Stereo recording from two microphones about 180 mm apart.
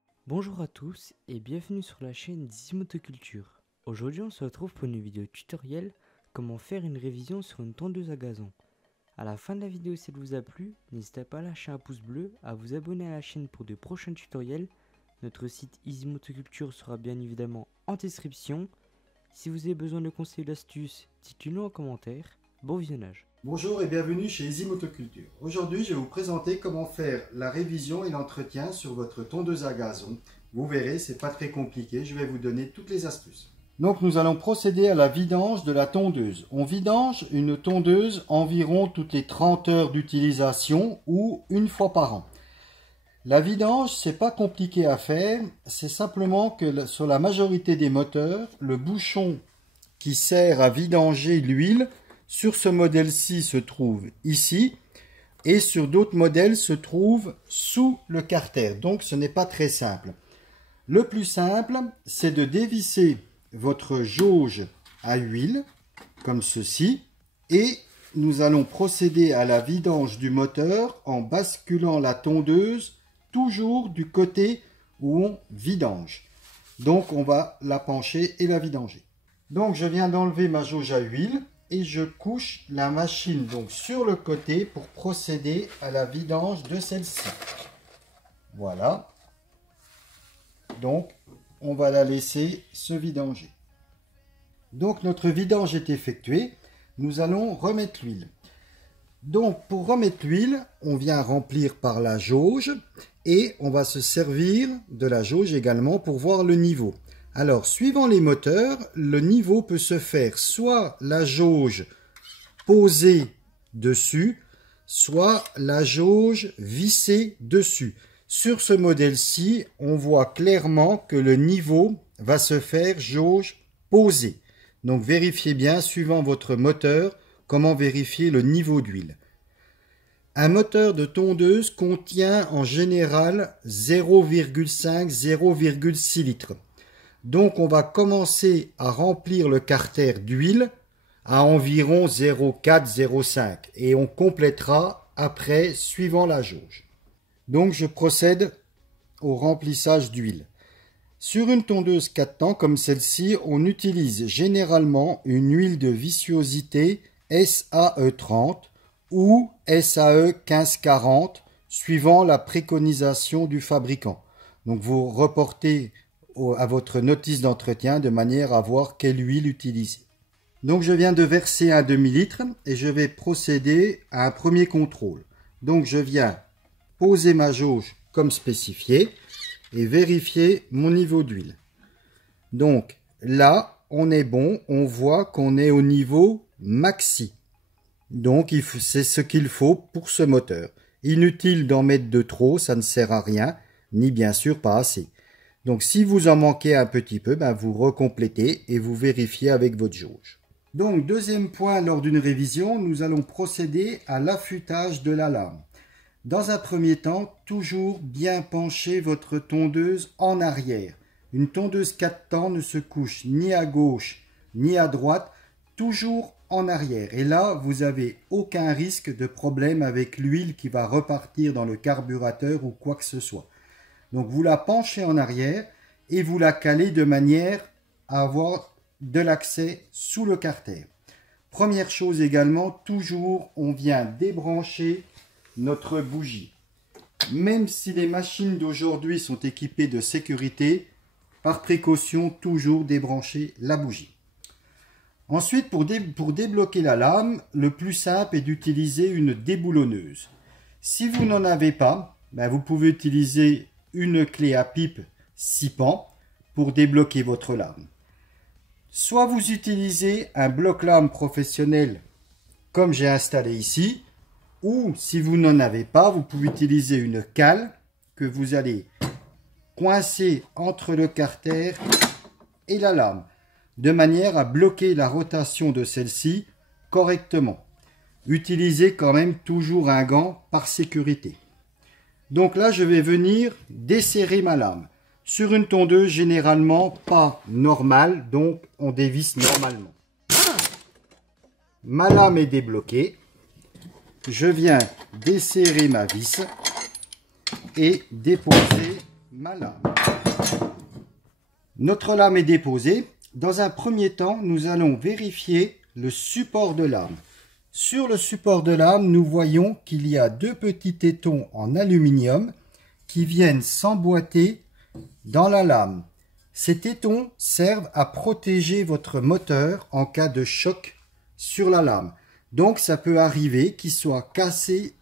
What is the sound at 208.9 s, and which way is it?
Speech, 60° right (ahead or behind).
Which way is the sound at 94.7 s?
35° right (ahead or behind).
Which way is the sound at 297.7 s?
55° right (ahead or behind).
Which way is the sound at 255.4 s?
45° right (ahead or behind).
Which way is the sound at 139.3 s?
55° right (ahead or behind).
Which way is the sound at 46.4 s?
30° right (ahead or behind).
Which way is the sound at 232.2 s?
50° right (ahead or behind).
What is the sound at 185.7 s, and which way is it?
Speech, 55° right (ahead or behind).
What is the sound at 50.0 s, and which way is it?
Speech, 55° right (ahead or behind).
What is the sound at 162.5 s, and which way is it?
Speech, 55° right (ahead or behind).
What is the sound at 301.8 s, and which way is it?
Speech, 45° right (ahead or behind).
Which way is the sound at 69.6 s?
45° right (ahead or behind).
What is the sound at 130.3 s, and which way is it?
Speech, 55° right (ahead or behind).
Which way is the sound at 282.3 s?
55° right (ahead or behind).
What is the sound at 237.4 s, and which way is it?
Speech, 55° right (ahead or behind).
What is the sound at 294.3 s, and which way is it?
Speech, 60° right (ahead or behind).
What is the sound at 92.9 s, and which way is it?
Speech, 40° right (ahead or behind).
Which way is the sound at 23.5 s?
5° right (ahead or behind).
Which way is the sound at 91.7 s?
40° right (ahead or behind).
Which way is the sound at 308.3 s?
60° right (ahead or behind).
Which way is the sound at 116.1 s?
55° right (ahead or behind).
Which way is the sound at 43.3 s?
30° right (ahead or behind).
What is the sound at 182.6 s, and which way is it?
Speech, 60° right (ahead or behind).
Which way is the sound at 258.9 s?
45° right (ahead or behind).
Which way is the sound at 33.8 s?
30° right (ahead or behind).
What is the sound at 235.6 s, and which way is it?
Speech, 50° right (ahead or behind).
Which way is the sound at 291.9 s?
60° right (ahead or behind).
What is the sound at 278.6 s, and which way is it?
Speech, 55° right (ahead or behind).